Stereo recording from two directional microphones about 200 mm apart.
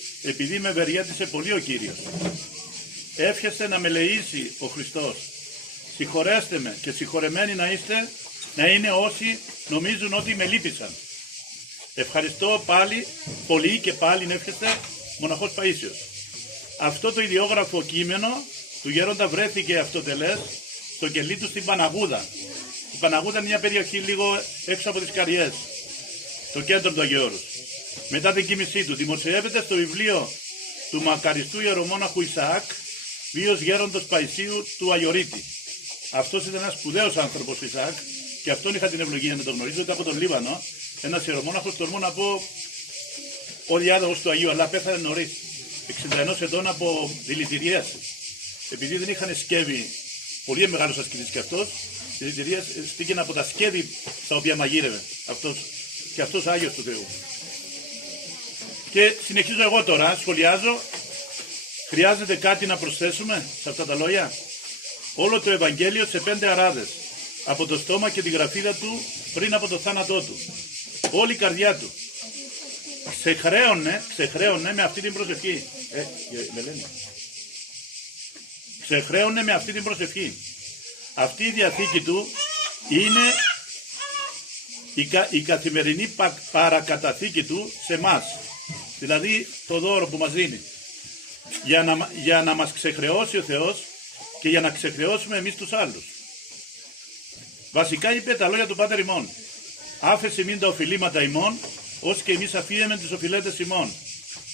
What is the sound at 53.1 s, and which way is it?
Speech, 45° left (ahead or behind).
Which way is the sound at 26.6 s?
45° left (ahead or behind).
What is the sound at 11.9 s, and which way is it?
Speech, 45° left (ahead or behind).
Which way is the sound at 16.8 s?
45° left (ahead or behind).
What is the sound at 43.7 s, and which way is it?
Speech, 45° left (ahead or behind).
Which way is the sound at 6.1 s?
45° left (ahead or behind).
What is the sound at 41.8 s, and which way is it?
Speech, 40° left (ahead or behind).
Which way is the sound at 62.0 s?
45° left (ahead or behind).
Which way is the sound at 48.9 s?
50° left (ahead or behind).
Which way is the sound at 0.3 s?
45° left (ahead or behind).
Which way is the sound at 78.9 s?
45° left (ahead or behind).